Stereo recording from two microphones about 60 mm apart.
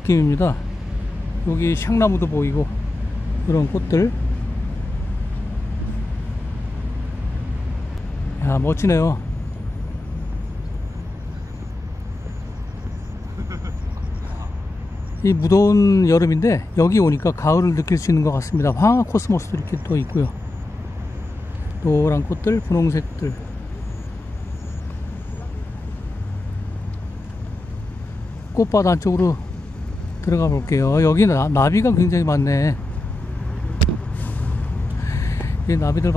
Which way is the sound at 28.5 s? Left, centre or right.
Left.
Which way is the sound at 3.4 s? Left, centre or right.
Left.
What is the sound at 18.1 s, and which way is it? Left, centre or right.
Speech, left.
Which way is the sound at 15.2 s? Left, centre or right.
Left.